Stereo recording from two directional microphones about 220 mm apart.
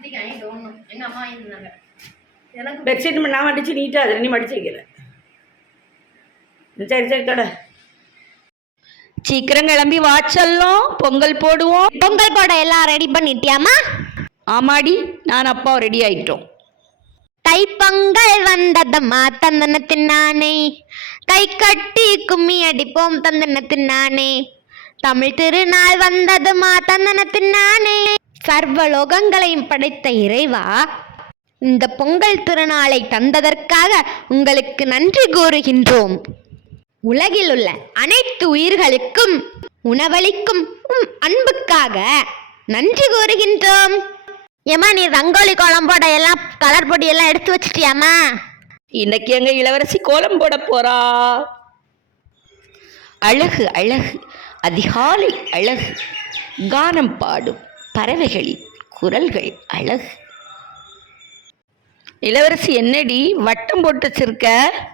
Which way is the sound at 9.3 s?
45° right (ahead or behind).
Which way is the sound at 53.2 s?
45° right (ahead or behind).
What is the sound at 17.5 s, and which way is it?
A child's voice, 45° right (ahead or behind).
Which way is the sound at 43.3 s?
40° right (ahead or behind).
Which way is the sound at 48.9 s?
35° right (ahead or behind).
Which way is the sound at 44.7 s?
45° right (ahead or behind).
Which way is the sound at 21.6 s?
45° right (ahead or behind).